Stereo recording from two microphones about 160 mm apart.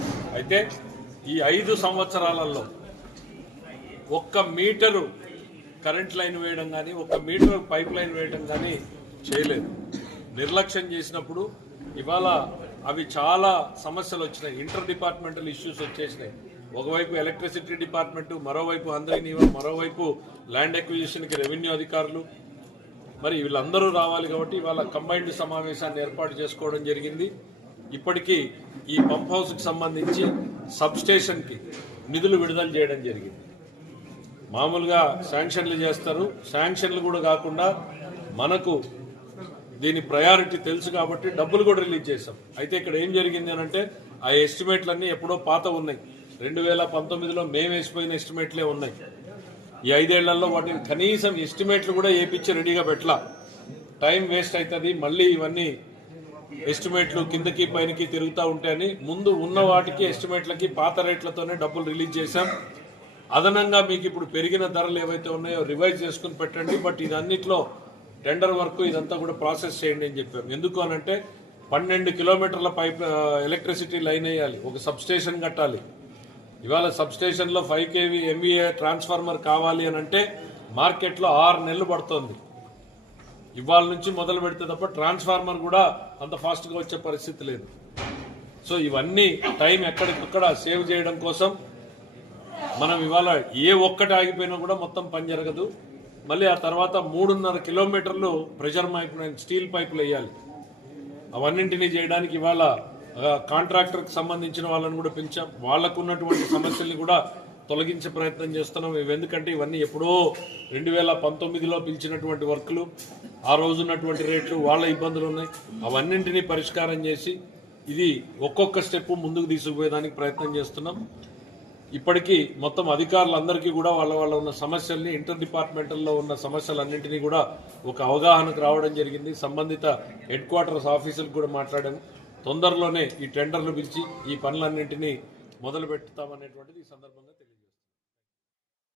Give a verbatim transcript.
అయితే ఈ ఐదు సంవత్సరాలలో ఒక్క మీటరు కరెంట్ లైన్ వేయడం కానీ ఒక్క మీటర్ పైప్ లైన్ వేయడం కానీ చేయలేదు. నిర్లక్ష్యం చేసినప్పుడు ఇవాళ అవి చాలా సమస్యలు వచ్చినాయి, ఇంటర్ డిపార్ట్మెంటల్ ఇష్యూస్ వచ్చేసినాయి. ఒకవైపు ఎలక్ట్రిసిటీ డిపార్ట్మెంటు, మరోవైపు హంద్రీనీవా, మరోవైపు ల్యాండ్ అక్విజిషన్కి రెవెన్యూ అధికారులు, మరి వీళ్ళందరూ రావాలి కాబట్టి ఇవాళ కంబైన్డ్ సమావేశాన్ని ఏర్పాటు చేసుకోవడం జరిగింది. ఇప్పటికీ ఈ పంప్ హౌస్కి సంబంధించి సబ్ స్టేషన్కి నిధులు విడుదల చేయడం జరిగింది. మామూలుగా శాంక్షన్లు చేస్తారు, శాంక్షన్లు కూడా కాకుండా మనకు దీని ప్రయారిటీ తెలుసు కాబట్టి డబ్బులు కూడా రిలీజ్ చేశాం. అయితే ఇక్కడ ఏం జరిగింది అని అంటే ఆ ఎస్టిమేట్లన్నీ ఎప్పుడో పాత ఉన్నాయి, రెండు వేల పంతొమ్మిదిలో మేము వేసిపోయిన ఎస్టిమేట్లే ఉన్నాయి. ఈ ఐదేళ్లలో వాటిని కనీసం ఎస్టిమేట్లు కూడా వేయించి రెడీగా పెట్టలా. టైం వేస్ట్ అవుతుంది, మళ్ళీ ఇవన్నీ ఎస్టిమేట్లు కిందకి పైనకి తిరుగుతూ ఉంటాయని ముందు ఉన్న వాటికి ఎస్టిమేట్లకి పాత రేట్లతోనే డబ్బులు రిలీజ్ చేశాం. అదనంగా మీకు ఇప్పుడు పెరిగిన ధరలు ఏవైతే ఉన్నాయో రివైజ్ చేసుకుని పెట్టండి, బట్ ఇదన్నిట్లో టెండర్ వర్క్ ఇదంతా కూడా ప్రాసెస్ చేయండి అని చెప్పాం. ఎందుకు అనంటే పన్నెండు కిలోమీటర్ల పైప్ ఎలక్ట్రిసిటీ లైన్ వేయాలి, ఒక సబ్ స్టేషన్ కట్టాలి. ఇవాళ సబ్ స్టేషన్లో ఫైవ్ కేవీ ఎంవీఏ ట్రాన్స్ఫార్మర్ కావాలి అని అంటే మార్కెట్లో ఆరు నెలలు పడుతోంది. ఇవాళ నుంచి మొదలు పెడితే తప్ప ట్రాన్స్ఫార్మర్ కూడా అంత ఫాస్ట్గా వచ్చే పరిస్థితి లేదు. సో ఇవన్నీ టైం ఎక్కడికక్కడ సేవ్ చేయడం కోసం మనం ఇవాళ ఏ ఒక్కటి ఆగిపోయినా కూడా మొత్తం పని జరగదు. మళ్ళీ ఆ తర్వాత మూడున్నర కిలోమీటర్లు ప్రెషర్ పైప్ స్టీల్ పైపులు వేయాలి. అవన్నింటినీ చేయడానికి ఇవాళ కాంట్రాక్టర్కి సంబంధించిన వాళ్ళని కూడా పెంచాం, వాళ్లకు ఉన్నటువంటి సమస్యల్ని కూడా తొలగించే ప్రయత్నం చేస్తున్నాం. ఇవి ఎందుకంటే ఇవన్నీ ఎప్పుడో రెండు వేల పంతొమ్మిదిలో పిలిచినటువంటి వర్కులు, ఆ రోజున్నటువంటి రేట్లు, వాళ్ళ ఇబ్బందులు ఉన్నాయి. అవన్నింటినీ పరిష్కారం చేసి ఇది ఒక్కొక్క స్టెప్ ముందుకు తీసుకుపోయేదానికి ప్రయత్నం చేస్తున్నాం. ఇప్పటికీ మొత్తం అధికారులందరికీ కూడా వాళ్ళ వాళ్ళ ఉన్న సమస్యల్ని, ఇంటర్ డిపార్ట్మెంటల్లో ఉన్న సమస్యలన్నింటినీ కూడా ఒక అవగాహనకు రావడం జరిగింది. సంబంధిత హెడ్ క్వార్టర్స్ ఆఫీసులకు కూడా మాట్లాడాము. తొందరలోనే ఈ టెండర్లు పిలిచి ఈ పనులన్నింటినీ మొదలు పెడతామనేటువంటిది ఈ సందర్భంగా తెలియజేస్తాం.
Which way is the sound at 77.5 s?
40° left (ahead or behind).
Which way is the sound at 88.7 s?
35° left (ahead or behind).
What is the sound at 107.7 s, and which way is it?
A man's voice, 35° left (ahead or behind).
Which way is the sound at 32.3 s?
45° left (ahead or behind).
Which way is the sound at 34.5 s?
40° left (ahead or behind).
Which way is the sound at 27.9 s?
40° left (ahead or behind).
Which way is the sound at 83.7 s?
35° left (ahead or behind).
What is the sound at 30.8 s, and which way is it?
A man's voice, 35° left (ahead or behind).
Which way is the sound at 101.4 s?
35° left (ahead or behind).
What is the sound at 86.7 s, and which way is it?
A man's voice, 30° left (ahead or behind).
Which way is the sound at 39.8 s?
35° left (ahead or behind).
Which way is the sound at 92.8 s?
35° left (ahead or behind).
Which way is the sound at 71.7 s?
35° left (ahead or behind).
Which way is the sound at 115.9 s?
35° left (ahead or behind).